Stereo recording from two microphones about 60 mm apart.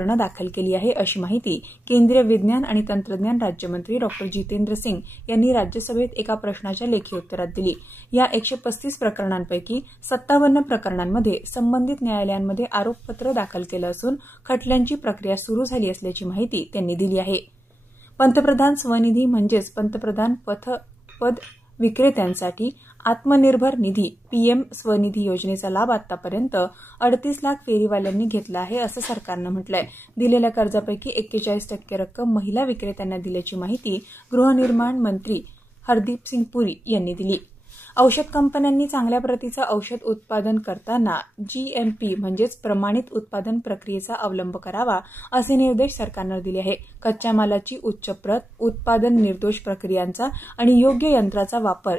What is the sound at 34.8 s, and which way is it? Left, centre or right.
A woman's voice, left.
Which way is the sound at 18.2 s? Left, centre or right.
Left.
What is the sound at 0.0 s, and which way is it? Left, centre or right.
A woman's voice, left.